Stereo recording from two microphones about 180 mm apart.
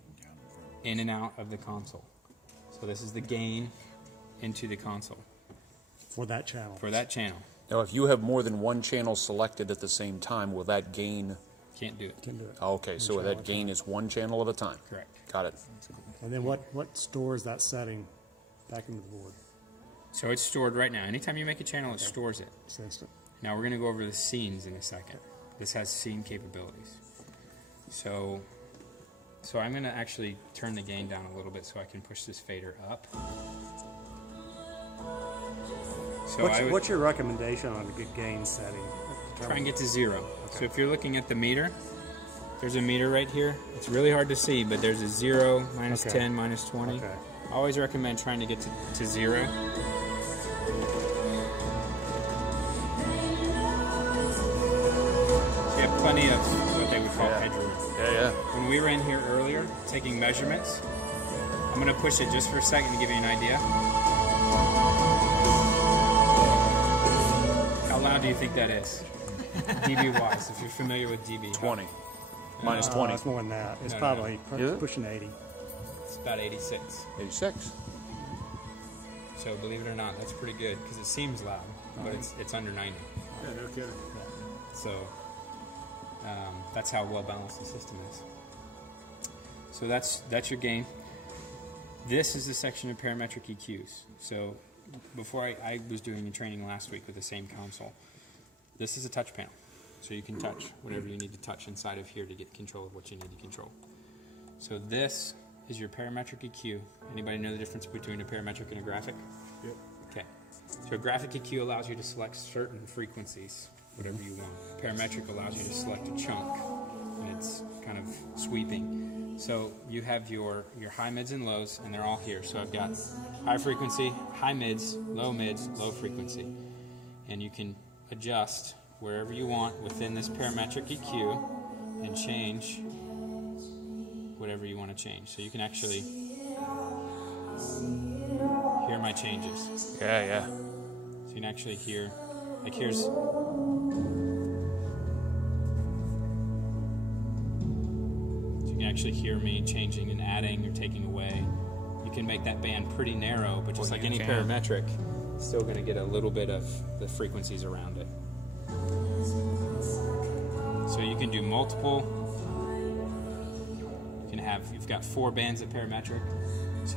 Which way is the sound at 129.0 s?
45° left (ahead or behind).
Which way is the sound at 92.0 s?
45° left (ahead or behind).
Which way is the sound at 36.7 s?
10° right (ahead or behind).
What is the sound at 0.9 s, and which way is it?
Speech, 30° left (ahead or behind).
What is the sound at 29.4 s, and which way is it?
Speech, 55° left (ahead or behind).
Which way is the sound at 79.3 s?
45° left (ahead or behind).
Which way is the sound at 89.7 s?
50° left (ahead or behind).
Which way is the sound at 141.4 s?
45° left (ahead or behind).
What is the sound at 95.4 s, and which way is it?
Speech, 40° left (ahead or behind).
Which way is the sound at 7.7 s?
20° right (ahead or behind).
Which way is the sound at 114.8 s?
50° left (ahead or behind).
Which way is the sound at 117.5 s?
50° left (ahead or behind).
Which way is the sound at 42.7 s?
40° left (ahead or behind).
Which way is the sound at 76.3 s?
45° left (ahead or behind).